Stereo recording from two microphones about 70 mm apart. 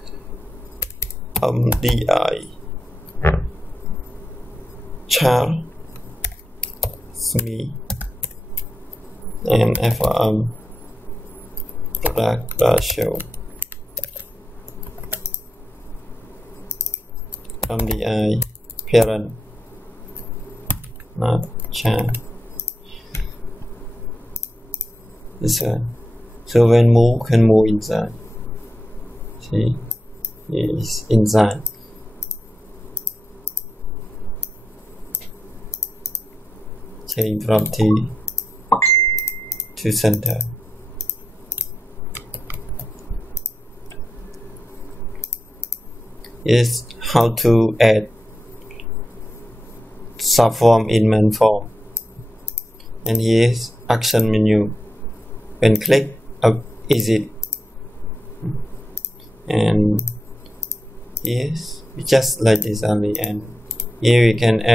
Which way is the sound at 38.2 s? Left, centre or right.
Left.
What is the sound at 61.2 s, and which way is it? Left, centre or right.
Speech, centre.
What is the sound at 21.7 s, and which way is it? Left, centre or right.
Speech, centre.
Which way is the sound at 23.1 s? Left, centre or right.
Left.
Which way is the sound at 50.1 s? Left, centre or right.
Centre.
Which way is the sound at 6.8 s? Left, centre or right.
Centre.